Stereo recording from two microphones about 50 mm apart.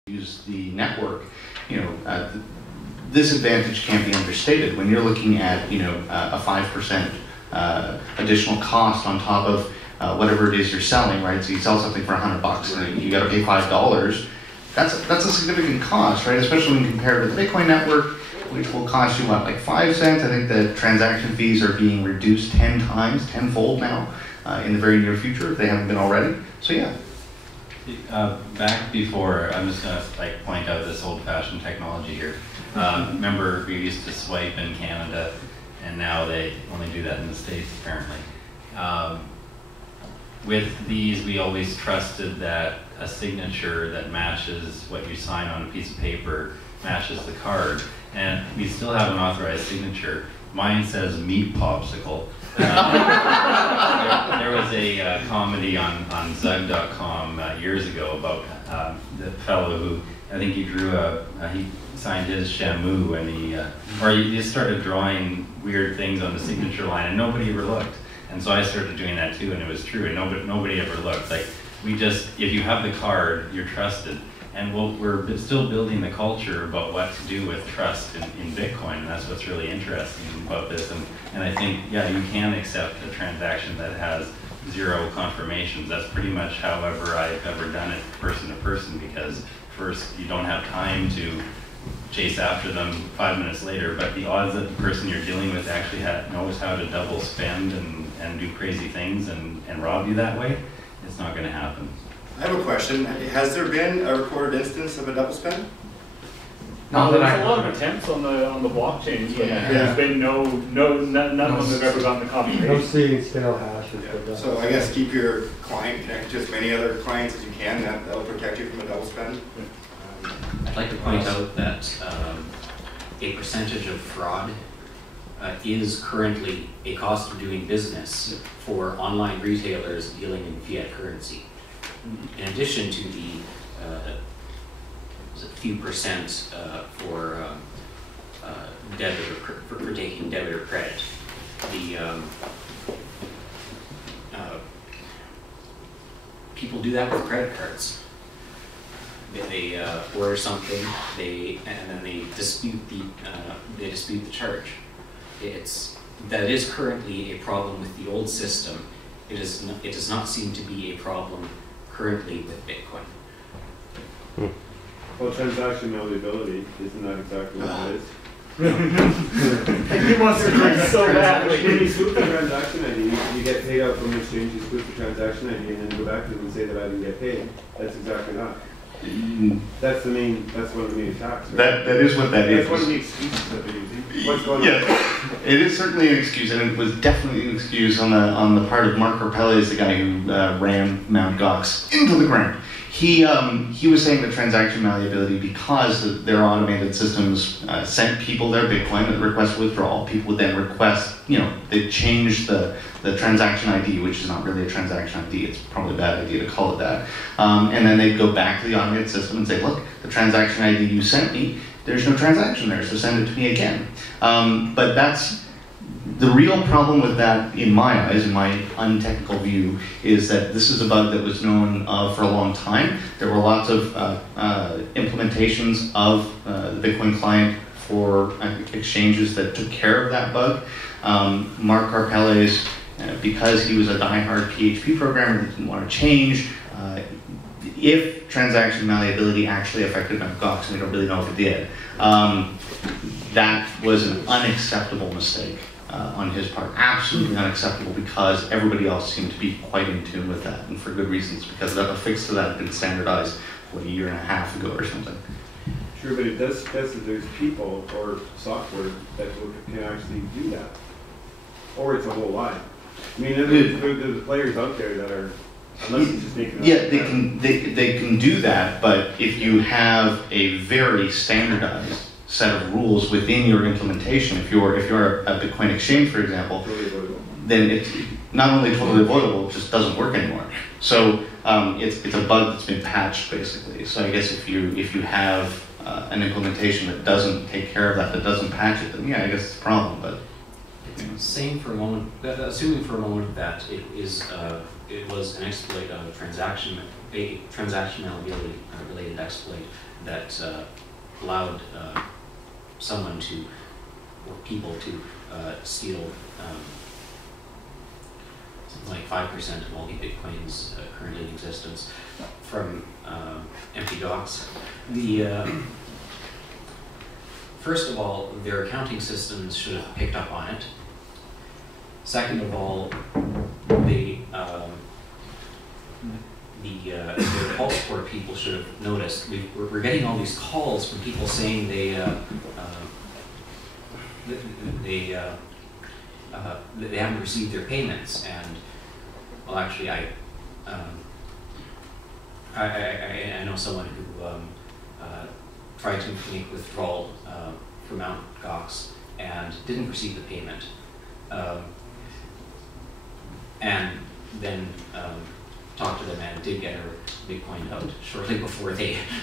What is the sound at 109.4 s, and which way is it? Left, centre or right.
Speech, centre.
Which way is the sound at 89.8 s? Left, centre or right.
Centre.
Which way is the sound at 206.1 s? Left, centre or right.
Centre.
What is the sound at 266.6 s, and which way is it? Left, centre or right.
Speech, left.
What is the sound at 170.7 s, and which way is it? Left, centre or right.
A man's voice, left.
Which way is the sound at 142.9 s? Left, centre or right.
Centre.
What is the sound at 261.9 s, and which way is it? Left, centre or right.
Speech, centre.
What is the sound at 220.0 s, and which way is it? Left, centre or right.
A man's voice, centre.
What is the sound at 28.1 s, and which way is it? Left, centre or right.
Speech, centre.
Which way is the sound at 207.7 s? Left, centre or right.
Left.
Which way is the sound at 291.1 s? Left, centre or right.
Centre.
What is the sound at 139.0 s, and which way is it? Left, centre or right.
Speech, centre.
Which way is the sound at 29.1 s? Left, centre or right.
Centre.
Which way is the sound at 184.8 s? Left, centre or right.
Centre.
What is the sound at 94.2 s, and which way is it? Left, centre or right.
A man's voice, centre.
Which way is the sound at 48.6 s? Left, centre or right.
Centre.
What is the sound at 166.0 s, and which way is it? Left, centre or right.
Speech, centre.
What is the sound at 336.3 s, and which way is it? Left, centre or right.
Speech, centre.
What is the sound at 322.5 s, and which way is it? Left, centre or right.
Speech, centre.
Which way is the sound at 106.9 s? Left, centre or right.
Left.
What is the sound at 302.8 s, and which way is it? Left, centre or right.
Speech, centre.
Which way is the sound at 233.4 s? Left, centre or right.
Left.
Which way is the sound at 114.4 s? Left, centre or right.
Centre.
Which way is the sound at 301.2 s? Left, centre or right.
Centre.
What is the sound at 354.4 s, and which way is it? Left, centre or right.
A man's voice, centre.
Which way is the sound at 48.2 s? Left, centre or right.
Left.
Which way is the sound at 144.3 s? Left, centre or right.
Centre.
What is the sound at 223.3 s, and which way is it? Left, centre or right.
A man's voice, centre.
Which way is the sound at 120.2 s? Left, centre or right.
Centre.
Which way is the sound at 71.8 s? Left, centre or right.
Centre.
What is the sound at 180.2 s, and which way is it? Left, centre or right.
A man's voice, centre.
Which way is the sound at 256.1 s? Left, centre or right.
Centre.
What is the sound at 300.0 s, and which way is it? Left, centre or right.
Speech, centre.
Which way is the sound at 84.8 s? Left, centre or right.
Centre.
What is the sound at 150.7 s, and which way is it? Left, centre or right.
Speech, centre.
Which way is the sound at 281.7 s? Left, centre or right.
Left.